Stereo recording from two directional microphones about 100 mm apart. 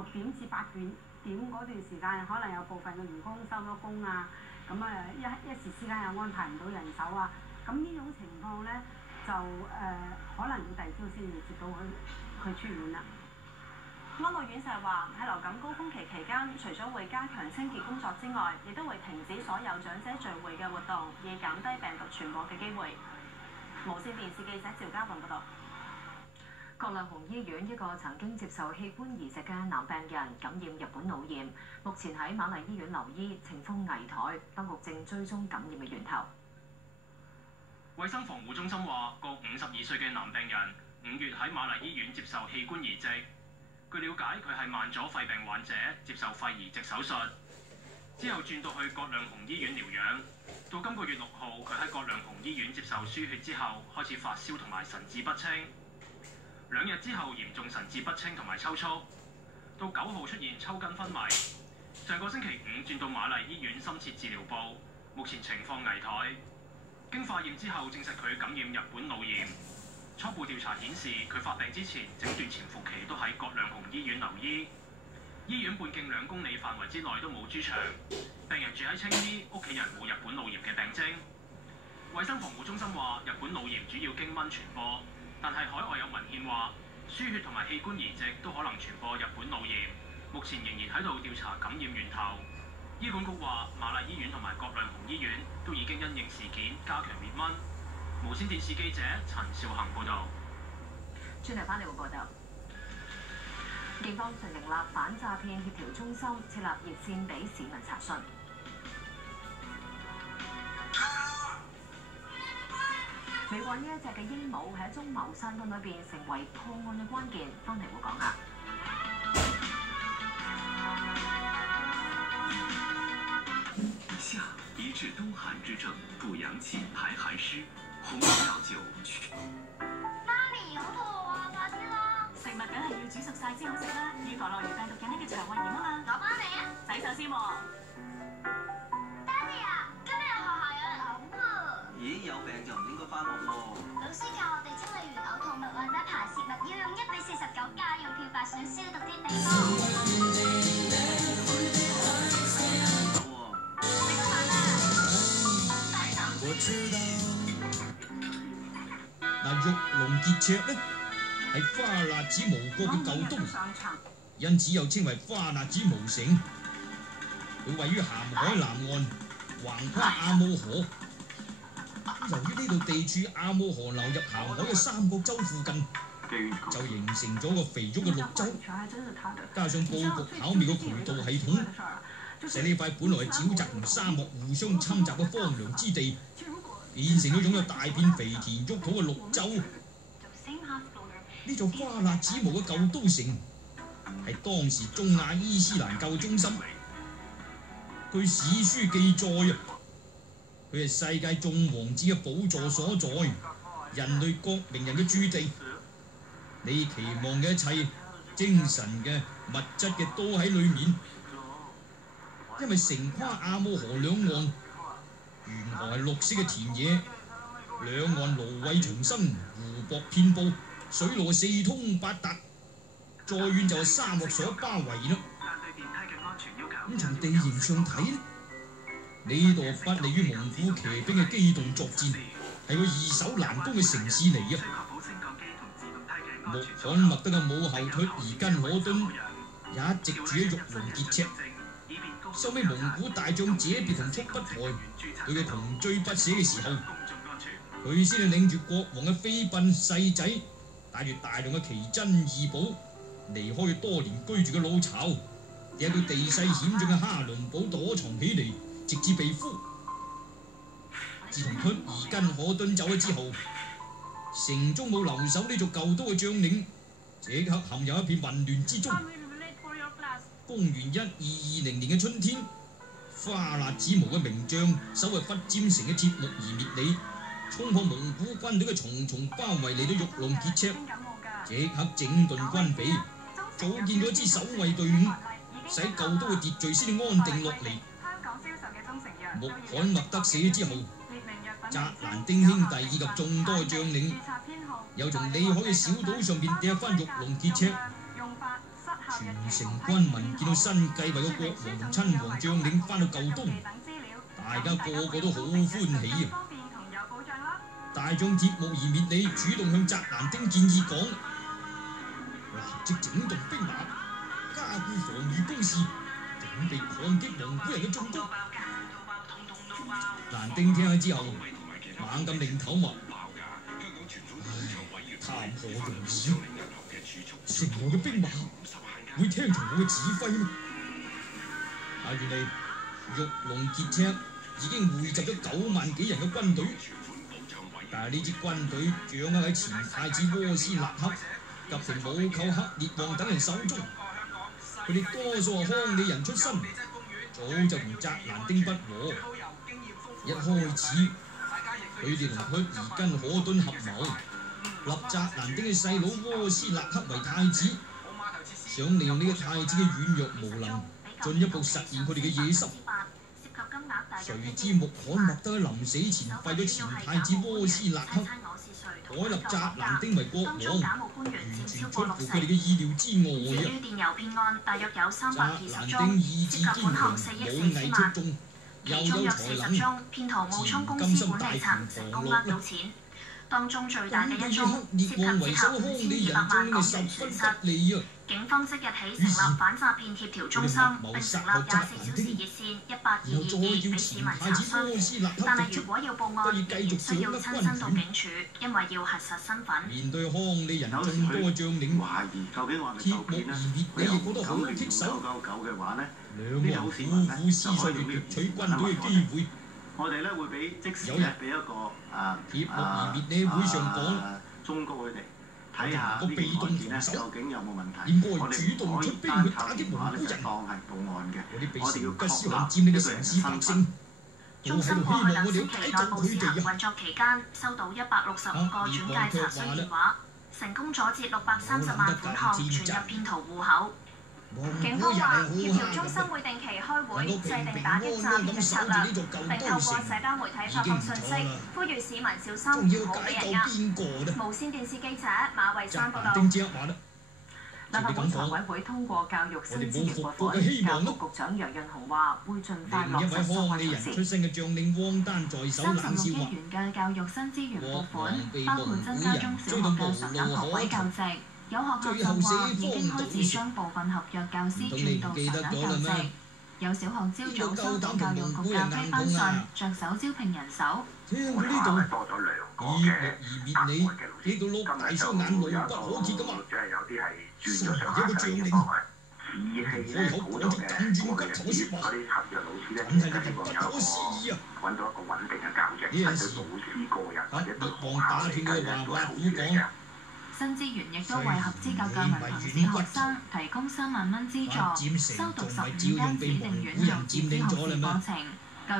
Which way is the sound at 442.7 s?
40° left (ahead or behind).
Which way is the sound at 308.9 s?
40° left (ahead or behind).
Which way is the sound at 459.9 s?
5° left (ahead or behind).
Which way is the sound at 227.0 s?
40° left (ahead or behind).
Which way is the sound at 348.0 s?
40° left (ahead or behind).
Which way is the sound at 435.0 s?
40° left (ahead or behind).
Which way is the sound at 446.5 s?
40° left (ahead or behind).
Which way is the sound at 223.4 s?
40° left (ahead or behind).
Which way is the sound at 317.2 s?
40° left (ahead or behind).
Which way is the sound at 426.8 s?
10° left (ahead or behind).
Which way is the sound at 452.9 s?
40° left (ahead or behind).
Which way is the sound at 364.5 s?
40° left (ahead or behind).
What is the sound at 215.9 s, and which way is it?
Speech, 40° left (ahead or behind).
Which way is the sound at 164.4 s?
40° left (ahead or behind).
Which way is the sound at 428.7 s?
15° left (ahead or behind).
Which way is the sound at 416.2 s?
40° left (ahead or behind).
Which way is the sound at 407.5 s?
40° left (ahead or behind).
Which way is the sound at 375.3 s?
35° left (ahead or behind).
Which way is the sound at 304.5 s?
35° left (ahead or behind).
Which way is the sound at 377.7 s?
35° left (ahead or behind).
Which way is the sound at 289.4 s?
40° left (ahead or behind).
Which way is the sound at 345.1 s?
40° left (ahead or behind).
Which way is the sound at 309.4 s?
40° left (ahead or behind).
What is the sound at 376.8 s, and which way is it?
A woman's voice, 15° left (ahead or behind).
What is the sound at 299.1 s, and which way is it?
Speech, 40° left (ahead or behind).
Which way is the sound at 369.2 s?
40° left (ahead or behind).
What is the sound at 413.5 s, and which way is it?
Speech, 35° left (ahead or behind).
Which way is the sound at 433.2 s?
5° left (ahead or behind).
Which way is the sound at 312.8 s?
40° left (ahead or behind).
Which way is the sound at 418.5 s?
40° left (ahead or behind).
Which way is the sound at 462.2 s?
40° left (ahead or behind).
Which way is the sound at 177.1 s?
40° left (ahead or behind).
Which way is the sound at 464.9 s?
35° left (ahead or behind).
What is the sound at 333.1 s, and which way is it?
Speech, 40° left (ahead or behind).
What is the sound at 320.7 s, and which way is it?
Speech, 40° left (ahead or behind).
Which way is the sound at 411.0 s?
35° left (ahead or behind).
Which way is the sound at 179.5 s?
40° left (ahead or behind).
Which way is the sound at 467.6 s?
40° left (ahead or behind).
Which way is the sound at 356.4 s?
40° left (ahead or behind).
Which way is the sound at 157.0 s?
40° left (ahead or behind).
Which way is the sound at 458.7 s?
40° left (ahead or behind).